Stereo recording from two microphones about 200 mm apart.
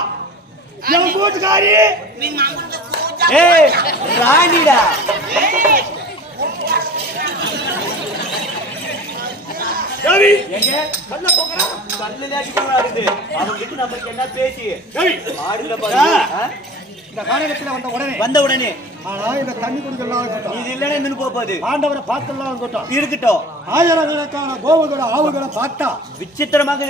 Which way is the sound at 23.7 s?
15° right (ahead or behind).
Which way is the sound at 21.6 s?
Centre (ahead or behind).